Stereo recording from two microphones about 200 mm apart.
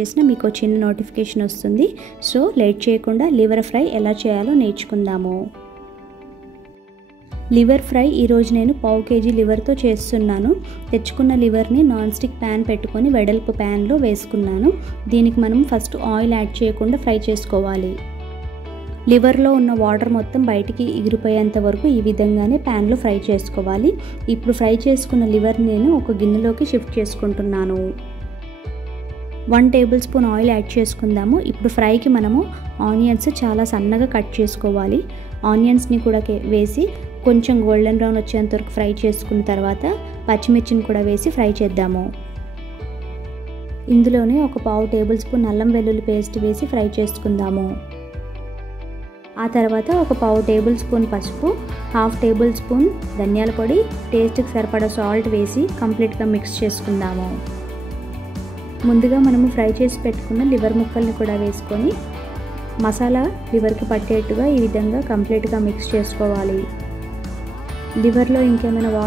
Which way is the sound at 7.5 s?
35° right (ahead or behind).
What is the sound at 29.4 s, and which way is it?
A woman's voice, 40° right (ahead or behind).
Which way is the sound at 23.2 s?
25° right (ahead or behind).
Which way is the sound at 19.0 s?
40° right (ahead or behind).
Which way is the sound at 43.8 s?
15° right (ahead or behind).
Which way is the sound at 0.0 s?
40° right (ahead or behind).